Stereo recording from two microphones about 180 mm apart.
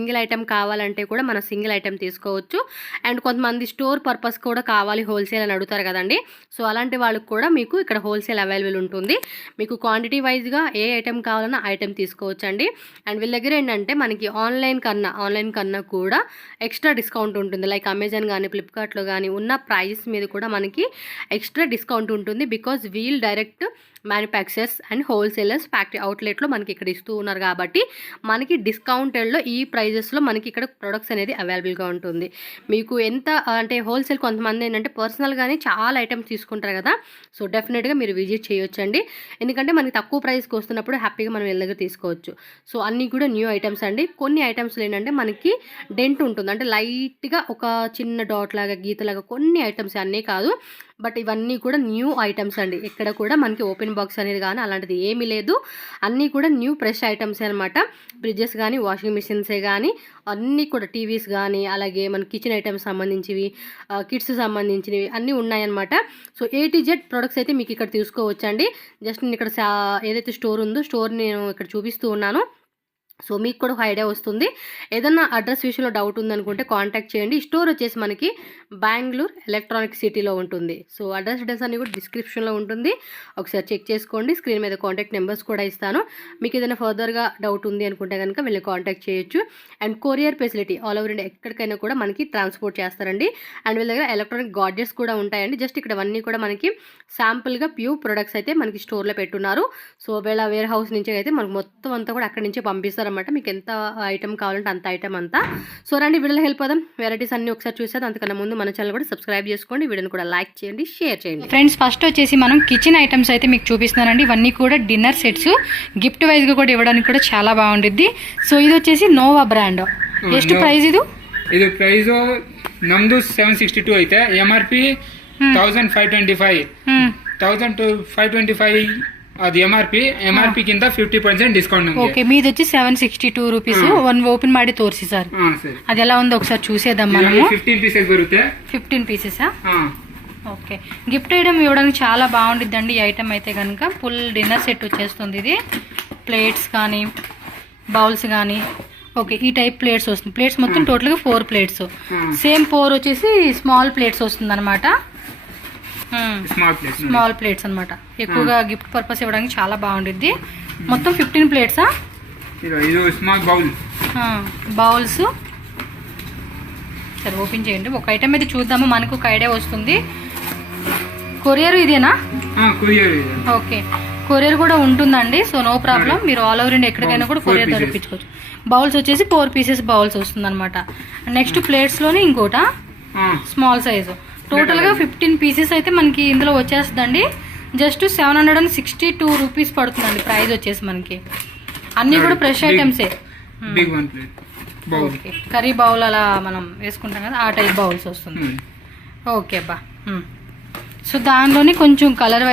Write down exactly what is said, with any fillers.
Single item కావాలంటే కూడా మన సింగిల్ ఐటెం తీసుకోవచ్చు. అండ్ కొంతమంది స్టోర్ పర్పస్ కూడా కావాలి హోల్సేల్ అని అడుగుతారు కదండి. సో అలాంటి వాళ్ళకి కూడా మీకు ఇక్కడ హోల్సేల్ అవైలబుల్ ఉంటుంది. మీకు క్వాంటిటీ వైజ్గా ఏ ఐటెం కావాలన్నా ఐటెం తీసుకోవచ్చు అండి. అండ్ వీళ్ళ దగ్గర ఏంటంటే మనకి ఆన్లైన్ కన్నా ఆన్లైన్ కన్నా కూడా ఎక్స్ట్రా డిస్కౌంట్ ఉంటుంది. లైక్ అమెజాన్ కానీ ఫ్లిప్కార్ట్లో కానీ ఉన్న ప్రైజెస్ మీద కూడా మనకి ఎక్స్ట్రా డిస్కౌంట్ ఉంటుంది. Because wheel direct manufacturers and wholesalers factory అవుట్లెట్లో మనకి ఇక్కడ ఇస్తూ ఉన్నారు కాబట్టి మనకి డిస్కౌంటెడ్లో ఈ ప్రైజెస్లో మనకి ఇక్కడ ప్రొడక్ట్స్ అనేది అవైలబుల్గా ఉంటుంది. మీకు ఎంత అంటే హోల్సేల్ కొంతమంది ఏంటంటే పర్సనల్గానే చాలా ఐటమ్స్ తీసుకుంటారు కదా. సో డెఫినెట్గా మీరు విజిట్ చేయొచ్చండి. ఎందుకంటే మనకి తక్కువ ప్రైస్కి వస్తున్నప్పుడు హ్యాపీగా మనం వీళ్ళ దగ్గర తీసుకోవచ్చు. సో అన్నీ కూడా న్యూ ఐటమ్స్ అండి. కొన్ని ఐటమ్స్లో ఏంటంటే మనకి డెంట్ ఉంటుంది, అంటే లైట్గా ఒక చిన్న డాట్ లాగా గీతలాగా కొన్ని ఐటమ్స్ అన్నీ కాదు. బట్ ఇవన్నీ కూడా న్యూ ఐటమ్స్ అండి. ఇక్కడ కూడా మనకి ఓపెన్ బాక్స్ అనేది కానీ అలాంటిది ఏమీ లేదు. అన్నీ కూడా న్యూ ఫ్రెష్ ఐటమ్స్ అనమాట. ఫ్రిడ్జెస్ కానీ వాషింగ్ మిషన్సే కానీ అన్నీ కూడా టీవీస్ కానీ అలాగే మన కిచెన్ ఐటమ్స్ సంబంధించివి కిడ్స్ సంబంధించినవి అన్నీ ఉన్నాయన్నమాట. So A to Z products అయితే మీకు ఇక్కడ తీసుకోవచ్చండి. జస్ట్ నేను ఇక్కడ ఏదైతే స్టోర్ ఉందో స్టోర్ నేను ఇక్కడ చూపిస్తూ ఉన్నాను. సో మీకు కూడా ఒక ఐడియా వస్తుంది. ఏదన్నా అడ్రస్ విషయంలో డౌట్ ఉందనుకుంటే కాంటాక్ట్ చేయండి. స్టోర్ వచ్చేసి మనకి బెంగళూరు ఎలక్ట్రానిక్ సిటీలో ఉంటుంది. సో అడ్రస్ డీటెయిల్స్ అన్ని కూడా డిస్క్రిప్షన్లో ఉంటుంది, ఒకసారి చెక్ చేసుకోండి. స్క్రీన్ మీద కాంటాక్ట్ నెంబర్స్ కూడా ఇస్తాను. మీకు ఏదైనా ఫర్దర్గా డౌట్ ఉంది అనుకుంటే కనుక వెళ్ళి కాంటాక్ట్ చేయొచ్చు. And courier facility all over India ఎక్కడికైనా కూడా మనకి ట్రాన్స్పోర్ట్ చేస్తారండి. అండ్ వీళ్ళ దగ్గర ఎలక్ట్రానిక్ గాడ్జెట్స్ కూడా ఉంటాయండి. జస్ట్ ఇక్కడ అవన్నీ కూడా మనకి శాంపుల్గా ప్యూర్ ప్రొడక్ట్స్ అయితే మనకి స్టోర్లో పెట్టున్నారు. సో వీళ్ళ వేర్ హౌస్ నుంచి అయితే మనకు మొత్తం అంతా కూడా అక్కడి నుంచే పంపిస్తారు అనమాట. మీకు ఎంత ఐటమ్ కావాలంటే అంత ఐటమ్ అంతా. సో రండి వీడియోలో హెల్ప్ అవుదాం. వెరైటీస్ అన్ని ఒకసారి చూసేది. అంతకన్నా ముందు మన ఛానల్ కూడా సబ్స్క్రైబ్ చేసుకోండి, వీడియోని కూడా లైక్ చేయండి, షేర్ చేయండి. ఫ్రెండ్స్ ఫస్ట్ వచ్చేసి మనం కిచెన్ ఐటమ్స్ అయితే మీకు చూపిస్తున్నానండి. ఇవన్నీ కూడా డిన్నర్ సెట్స్ గిఫ్ట్ వైజ్గా కూడా ఇవ్వడానికి కూడా చాలా బాగుంటుంది. సో ఇది వచ్చేసి నోవా బ్రాండ్. ಎಷ್ಟು ప్రైస్ ఇది? ఇది ప్రైస్ ನಮ್ದು సెవెన్ సిక్స్టీ టూ అయితే MRP thousand five twenty five thousand five twenty five అది ఎంఆర్పి ఎంఆర్పి కింద ಫಿಫ್ಟಿ ಪರ್ಸೆಂಟ್ ಡಿಸ್ಕೌಂಟ್ ನಮಗೆ. ఓకే మీది వచ్చి seven sixty two rupees. One open ಮಾಡಿ ತೋರಿಸಿ ಸರ್. అది ఎలా ఉందో ఒకసారి చూసేద్దాం మనము. Fifteen pieces బರುತ್ತೆ. ఫిఫ్టీన్ పీసెస్ ఆ ఓకే. గిఫ్ట్ ఐటమ్ ఇవ్వడానికి చాలా బాగుండిద్దండి. ఈ ఐటమ్ అయితే కనుక ఫుల్ డిన్నర్ సెట్ వచ్చేస్తుంది. ఇది ప్లేట్స్ కానీ బౌల్స్ కానీ ఓకే ఈ టైప్ ప్లేట్స్ వస్తుంది. ప్లేట్స్ మొత్తం టోటల్గా ఫోర్ ప్లేట్స్. సేమ్ ఫోర్ వచ్చేసి స్మాల్ ప్లేట్స్ వస్తుంది అనమాట. స్మాల్ ప్లేట్స్ అనమాట. ఎక్కువగా గిఫ్ట్ పర్పస్ ఇవ్వడానికి చాలా బాగుంటుంది. మొత్తం ఫిఫ్టీన్ ప్లేట్సా? బౌల్స్ సరే ఓపెన్ చేయండి. ఒక ఐటమ్ అయితే చూద్దాము, మనకు ఒక ఐడియా వస్తుంది. కొరియర్ ఇదేనా? ఓకే కొరియర్ కూడా ఉంటుందండి. సో నో ప్రాబ్లం, మీరు ఆల్ ఓవర్ ఇండియా ఎక్కడికైనా కూడా కొరియర్ తెప్పించుకోవచ్చు. బౌల్స్ వచ్చేసి ఫోర్ పీసెస్ బౌల్స్ వస్తుంది అనమాట. నెక్స్ట్ ప్లేట్స్ లోనే ఇంకోట స్మాల్ సైజు. టోటల్ గా ఫిఫ్టీన్ పీసెస్ అయితే మనకి ఇందులో వచ్చేస్తుందండి. Just seven hundred and sixty two rupees పడుతుందండి ప్రైస్ వచ్చేసి మనకి. అన్ని కూడా ఫ్రెష్ ఐటమ్సే. ఓకే కర్రీ బౌల్ అలా మనం వేసుకుంటాం కదా ఆ టైప్ బౌల్స్ వస్తుంది. ఓకే అబ్బా. సో దానిలోని కొంచెం కలర్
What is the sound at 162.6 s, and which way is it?
Speech, 60° left (ahead or behind).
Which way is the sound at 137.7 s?
55° left (ahead or behind).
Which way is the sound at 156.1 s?
Centre (ahead or behind).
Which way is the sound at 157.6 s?
Centre (ahead or behind).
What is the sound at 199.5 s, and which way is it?
Speech, centre (ahead or behind).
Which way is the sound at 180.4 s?
Centre (ahead or behind).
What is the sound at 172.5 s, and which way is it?
Speech, 60° left (ahead or behind).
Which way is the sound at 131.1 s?
65° left (ahead or behind).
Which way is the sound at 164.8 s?
5° left (ahead or behind).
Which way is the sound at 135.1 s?
10° left (ahead or behind).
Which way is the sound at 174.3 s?
5° left (ahead or behind).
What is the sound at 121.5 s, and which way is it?
Speech, 70° left (ahead or behind).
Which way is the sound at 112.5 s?
Centre (ahead or behind).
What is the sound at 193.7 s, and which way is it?
A man's voice, 75° left (ahead or behind).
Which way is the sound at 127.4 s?
50° left (ahead or behind).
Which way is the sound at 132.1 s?
10° left (ahead or behind).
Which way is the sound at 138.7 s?
5° left (ahead or behind).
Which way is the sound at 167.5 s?
5° left (ahead or behind).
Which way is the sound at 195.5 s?
Centre (ahead or behind).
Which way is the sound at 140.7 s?
5° left (ahead or behind).